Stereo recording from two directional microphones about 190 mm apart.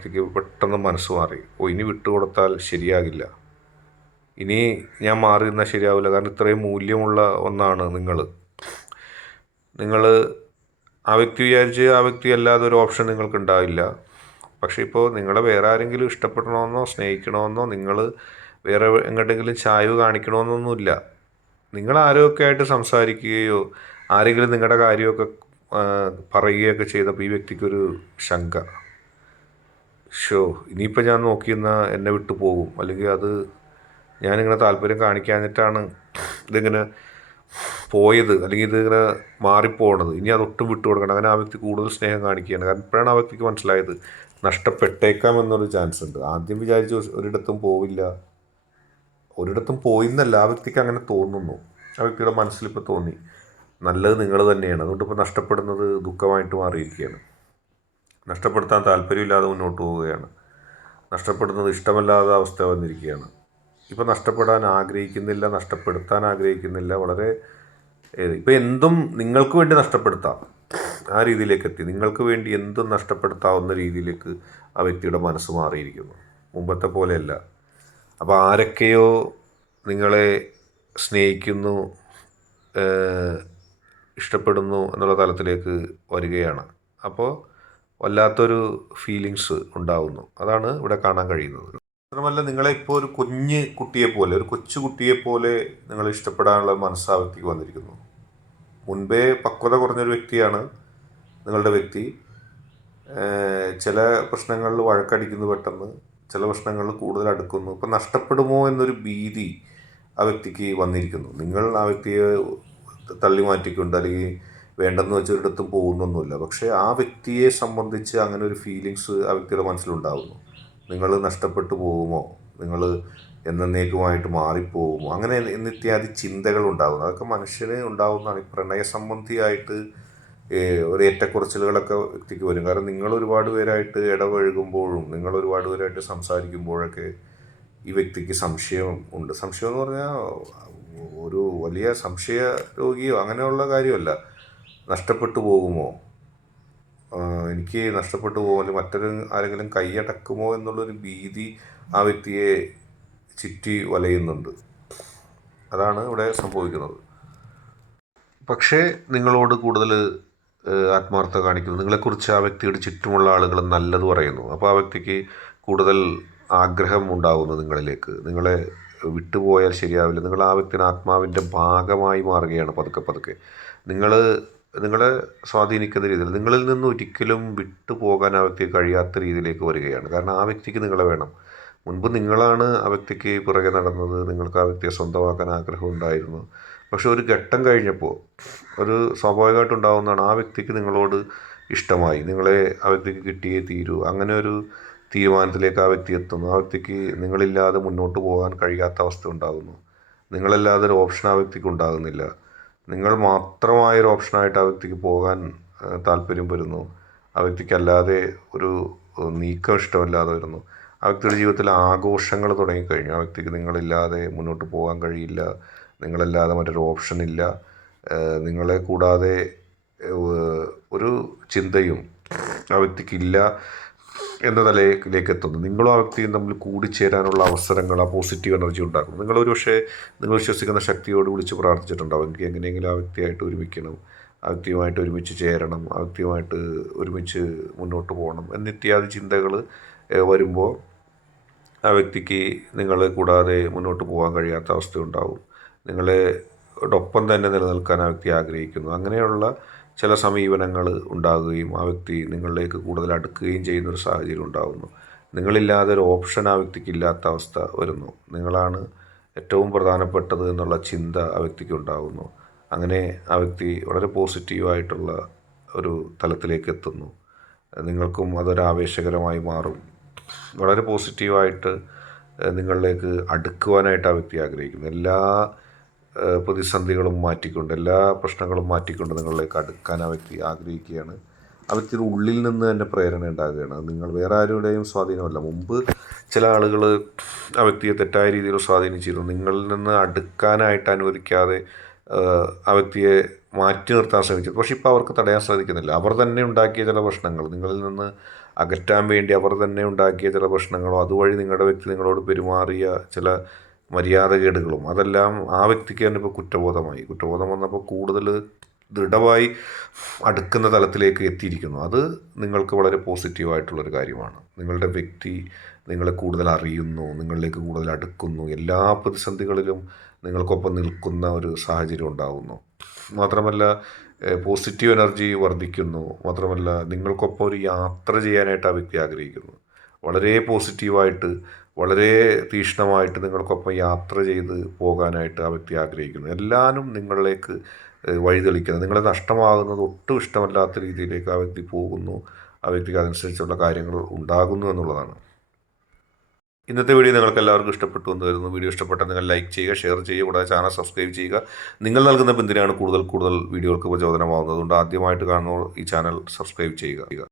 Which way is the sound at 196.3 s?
45° right (ahead or behind).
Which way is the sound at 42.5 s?
35° right (ahead or behind).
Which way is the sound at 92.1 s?
15° right (ahead or behind).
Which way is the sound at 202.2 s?
40° right (ahead or behind).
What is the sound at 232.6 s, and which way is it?
Speech, 15° right (ahead or behind).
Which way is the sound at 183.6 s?
40° right (ahead or behind).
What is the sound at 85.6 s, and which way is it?
Speech, 35° right (ahead or behind).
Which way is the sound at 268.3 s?
35° right (ahead or behind).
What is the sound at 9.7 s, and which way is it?
Speech, 10° right (ahead or behind).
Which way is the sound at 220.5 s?
25° right (ahead or behind).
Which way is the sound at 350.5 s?
15° right (ahead or behind).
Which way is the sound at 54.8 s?
40° right (ahead or behind).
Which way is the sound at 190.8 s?
35° right (ahead or behind).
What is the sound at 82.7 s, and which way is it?
Speech, 10° right (ahead or behind).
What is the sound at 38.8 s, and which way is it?
Speech, 10° right (ahead or behind).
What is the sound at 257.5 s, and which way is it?
Speech, 35° right (ahead or behind).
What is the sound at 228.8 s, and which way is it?
Speech, 35° right (ahead or behind).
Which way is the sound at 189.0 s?
20° right (ahead or behind).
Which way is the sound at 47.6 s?
40° right (ahead or behind).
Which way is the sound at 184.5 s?
20° right (ahead or behind).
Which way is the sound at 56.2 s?
10° right (ahead or behind).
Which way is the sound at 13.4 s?
10° right (ahead or behind).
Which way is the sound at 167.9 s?
40° right (ahead or behind).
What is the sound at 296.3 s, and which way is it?
Speech, 20° right (ahead or behind).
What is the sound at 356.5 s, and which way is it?
Speech, 15° right (ahead or behind).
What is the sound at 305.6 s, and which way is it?
Speech, 10° right (ahead or behind).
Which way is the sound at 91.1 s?
40° right (ahead or behind).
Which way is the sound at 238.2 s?
35° right (ahead or behind).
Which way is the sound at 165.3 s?
40° right (ahead or behind).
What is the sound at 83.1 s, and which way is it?
Speech, 30° right (ahead or behind).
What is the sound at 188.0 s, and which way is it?
Speech, 45° right (ahead or behind).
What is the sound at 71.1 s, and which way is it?
Speech, 10° right (ahead or behind).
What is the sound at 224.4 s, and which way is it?
Speech, 25° right (ahead or behind).